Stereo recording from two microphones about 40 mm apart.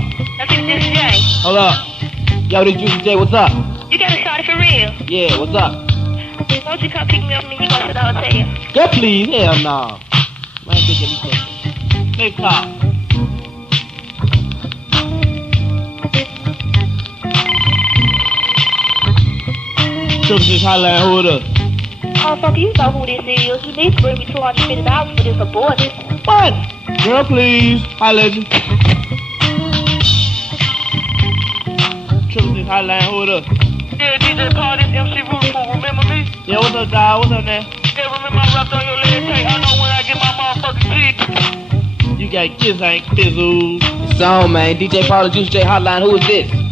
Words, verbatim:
Now this is Jay. Hold up. Yo, this Juicy J, what's up? You got a shot for real? Yeah, what's up? Why don't you come pick me up and you go to the hotel? Girl, please. Hell no. Man, get me close. Big call. This hotline, who it is? Oh, fuck, you know who this is. You need to bring me two hundred fifty dollars for this abortion. What? Girl, please. Hi, legend. This hotline, who it is? Yeah, D J Paul, this M C Rutherford, remember me? Yeah, what's up, dog? What's up, man? Yeah, remember I rapped on your leg tape. I know when I get my motherfucking teeth. You got kids, ain't fizzles. It's on, man. D J Paul, the Juicy J hotline, who is this?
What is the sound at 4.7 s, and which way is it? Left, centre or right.
Speech, centre.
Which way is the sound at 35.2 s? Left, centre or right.
Centre.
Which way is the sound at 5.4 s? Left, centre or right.
Left.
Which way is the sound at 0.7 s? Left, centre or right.
Centre.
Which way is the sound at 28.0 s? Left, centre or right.
Left.